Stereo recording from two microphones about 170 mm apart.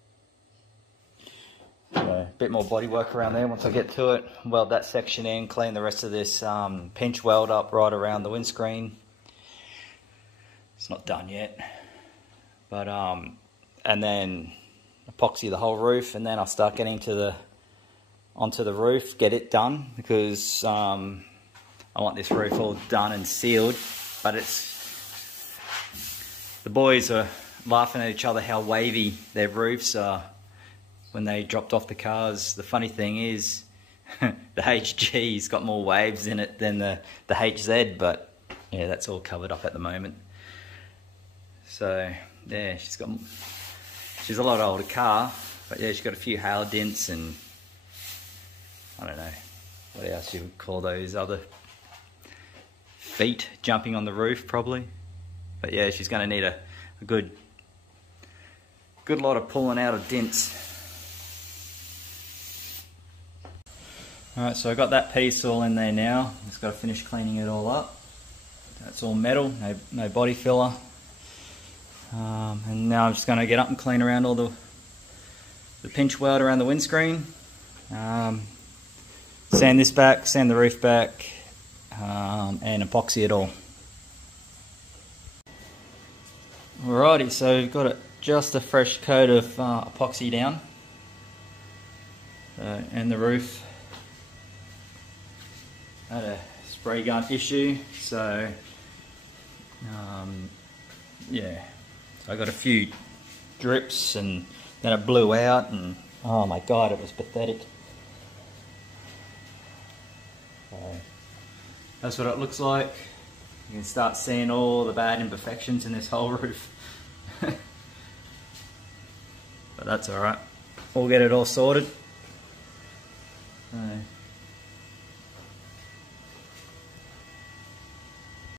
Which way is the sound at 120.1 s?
5° right (ahead or behind).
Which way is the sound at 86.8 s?
Centre (ahead or behind).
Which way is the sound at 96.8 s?
10° left (ahead or behind).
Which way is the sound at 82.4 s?
25° right (ahead or behind).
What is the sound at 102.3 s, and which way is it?
Speech, 5° right (ahead or behind).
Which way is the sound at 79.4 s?
15° right (ahead or behind).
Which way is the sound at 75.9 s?
Centre (ahead or behind).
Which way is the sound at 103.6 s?
5° left (ahead or behind).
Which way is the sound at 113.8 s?
15° left (ahead or behind).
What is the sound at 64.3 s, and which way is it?
Speech, 5° left (ahead or behind).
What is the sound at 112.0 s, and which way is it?
Speech, centre (ahead or behind).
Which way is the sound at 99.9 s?
Centre (ahead or behind).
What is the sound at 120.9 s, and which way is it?
Speech, 15° right (ahead or behind).